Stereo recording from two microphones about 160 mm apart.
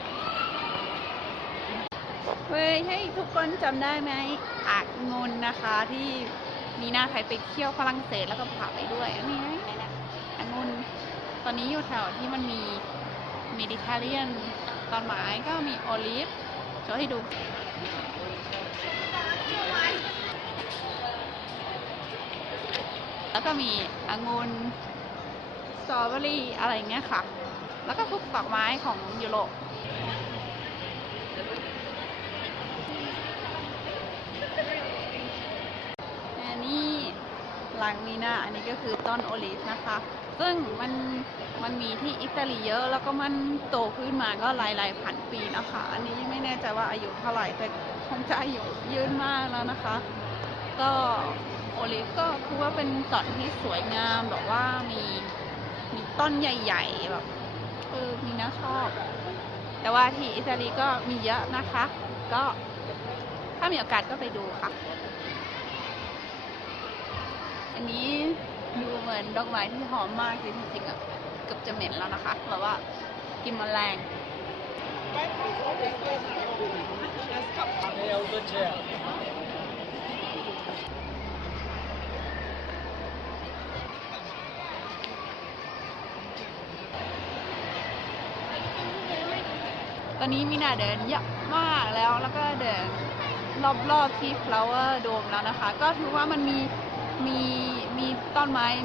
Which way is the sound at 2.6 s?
5° right (ahead or behind).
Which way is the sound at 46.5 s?
5° left (ahead or behind).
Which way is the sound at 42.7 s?
Centre (ahead or behind).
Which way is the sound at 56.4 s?
45° right (ahead or behind).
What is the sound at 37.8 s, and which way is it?
Speech, centre (ahead or behind).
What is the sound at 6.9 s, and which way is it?
A woman's voice, centre (ahead or behind).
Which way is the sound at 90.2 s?
Centre (ahead or behind).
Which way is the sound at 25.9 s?
10° left (ahead or behind).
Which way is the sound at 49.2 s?
5° right (ahead or behind).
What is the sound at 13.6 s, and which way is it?
A woman's voice, centre (ahead or behind).